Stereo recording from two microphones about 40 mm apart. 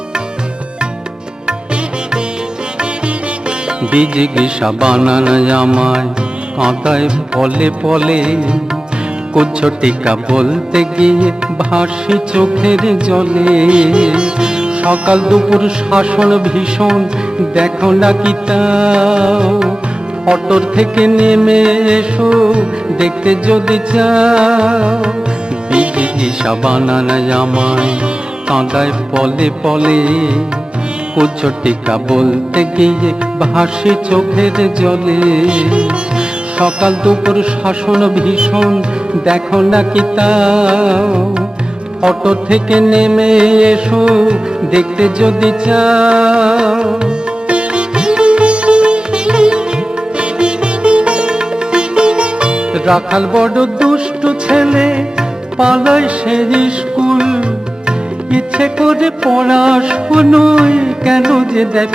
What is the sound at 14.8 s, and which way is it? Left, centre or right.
Music, right.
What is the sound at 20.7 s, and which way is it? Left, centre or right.
Music, right.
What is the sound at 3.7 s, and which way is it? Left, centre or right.
Music, right.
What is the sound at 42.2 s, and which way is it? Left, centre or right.
Music, right.